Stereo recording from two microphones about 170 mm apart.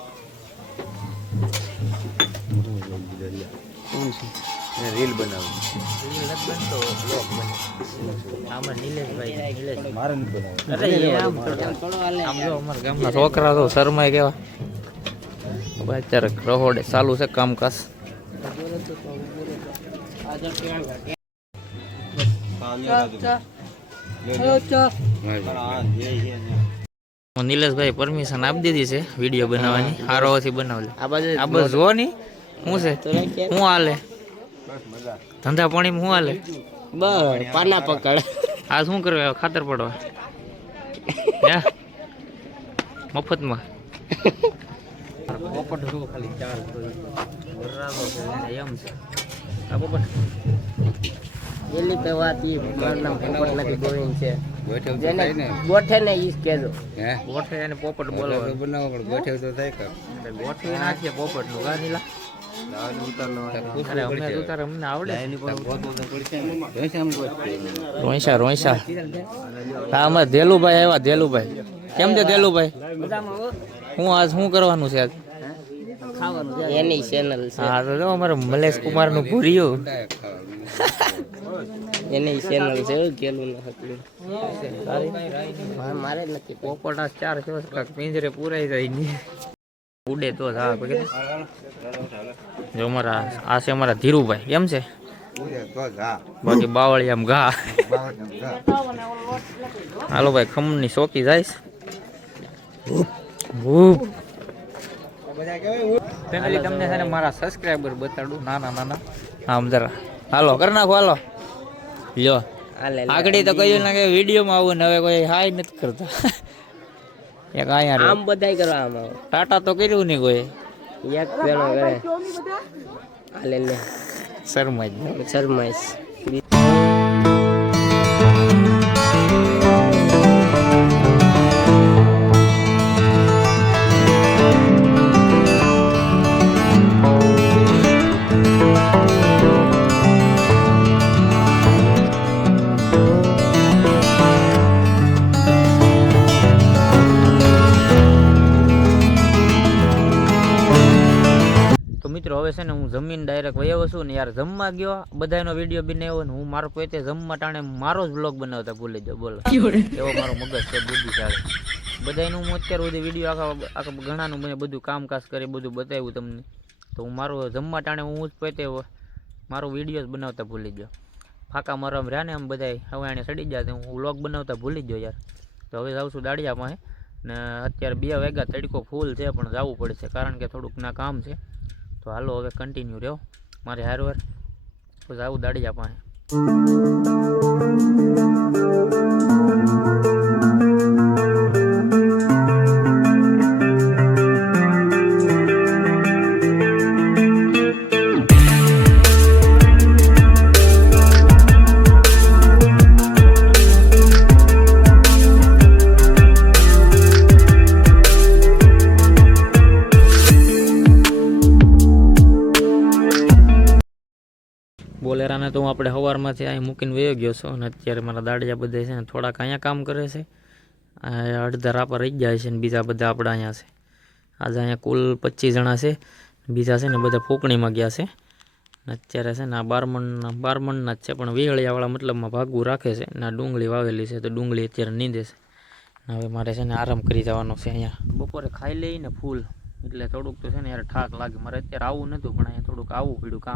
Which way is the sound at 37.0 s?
40° right (ahead or behind).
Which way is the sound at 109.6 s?
15° left (ahead or behind).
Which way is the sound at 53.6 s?
15° left (ahead or behind).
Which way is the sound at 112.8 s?
55° left (ahead or behind).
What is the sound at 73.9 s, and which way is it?
A man's voice, 30° right (ahead or behind).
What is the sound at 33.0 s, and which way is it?
Speech, 40° right (ahead or behind).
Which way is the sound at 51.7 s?
20° left (ahead or behind).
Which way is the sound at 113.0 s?
35° left (ahead or behind).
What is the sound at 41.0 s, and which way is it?
Speech, 45° right (ahead or behind).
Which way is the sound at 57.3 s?
Centre (ahead or behind).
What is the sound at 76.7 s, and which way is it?
Speech, 55° right (ahead or behind).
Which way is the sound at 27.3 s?
Centre (ahead or behind).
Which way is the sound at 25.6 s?
40° right (ahead or behind).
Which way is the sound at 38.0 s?
40° right (ahead or behind).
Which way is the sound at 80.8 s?
20° right (ahead or behind).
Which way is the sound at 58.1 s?
75° left (ahead or behind).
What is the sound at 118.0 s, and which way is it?
Speech, 55° left (ahead or behind).